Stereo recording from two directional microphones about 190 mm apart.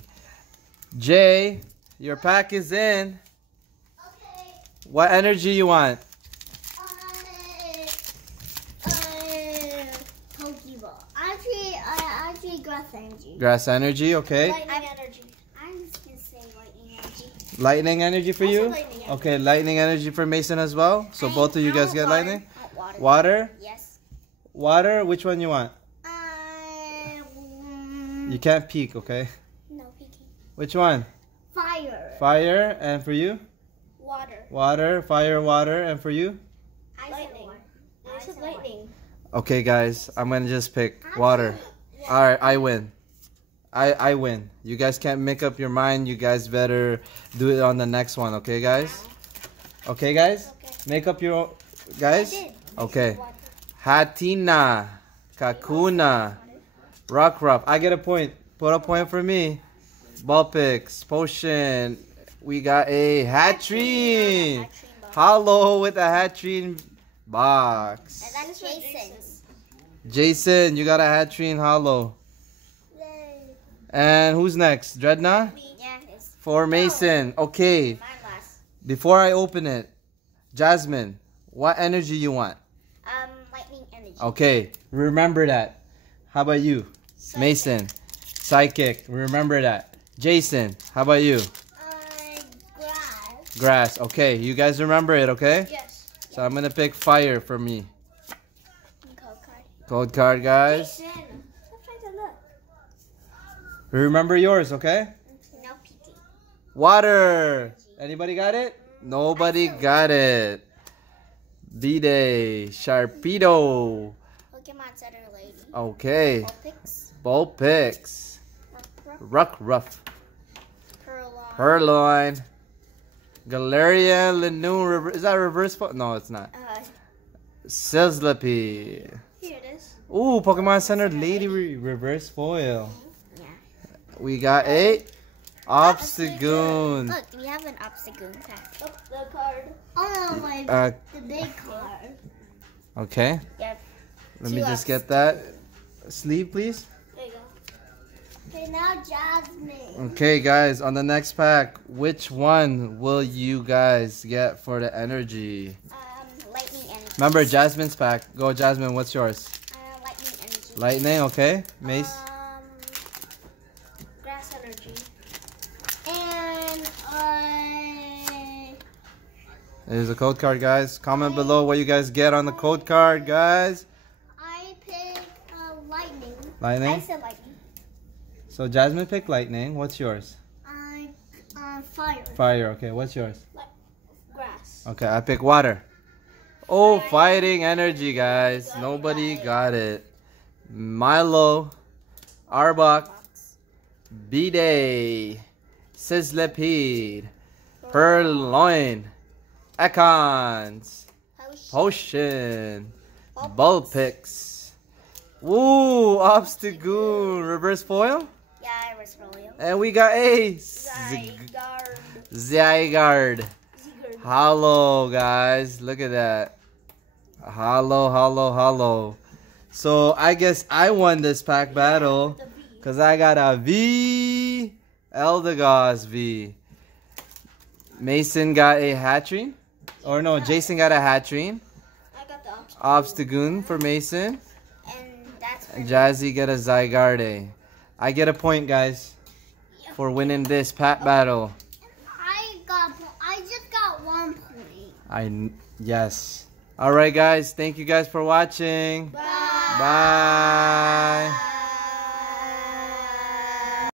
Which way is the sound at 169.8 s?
15° right (ahead or behind).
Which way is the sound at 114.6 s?
45° right (ahead or behind).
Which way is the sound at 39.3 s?
20° right (ahead or behind).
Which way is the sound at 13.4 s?
20° right (ahead or behind).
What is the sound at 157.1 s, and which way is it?
Speech, 25° right (ahead or behind).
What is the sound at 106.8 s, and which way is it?
A man's voice, 15° right (ahead or behind).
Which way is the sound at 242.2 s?
45° right (ahead or behind).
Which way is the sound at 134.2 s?
15° right (ahead or behind).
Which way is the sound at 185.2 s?
15° right (ahead or behind).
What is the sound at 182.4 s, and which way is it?
Speech, 30° right (ahead or behind).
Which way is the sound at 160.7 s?
30° right (ahead or behind).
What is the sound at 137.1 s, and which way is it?
A child's voice, 60° right (ahead or behind).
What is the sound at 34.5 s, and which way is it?
Speech, 35° right (ahead or behind).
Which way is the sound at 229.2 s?
25° right (ahead or behind).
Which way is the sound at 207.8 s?
15° right (ahead or behind).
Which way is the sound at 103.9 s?
35° right (ahead or behind).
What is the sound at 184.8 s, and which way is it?
Speech, 30° right (ahead or behind).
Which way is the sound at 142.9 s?
35° right (ahead or behind).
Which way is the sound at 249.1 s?
50° right (ahead or behind).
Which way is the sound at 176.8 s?
50° right (ahead or behind).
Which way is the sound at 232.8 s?
10° right (ahead or behind).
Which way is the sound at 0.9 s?
35° right (ahead or behind).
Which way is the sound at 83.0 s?
45° right (ahead or behind).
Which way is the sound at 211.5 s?
55° right (ahead or behind).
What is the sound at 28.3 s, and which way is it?
Speech, 30° right (ahead or behind).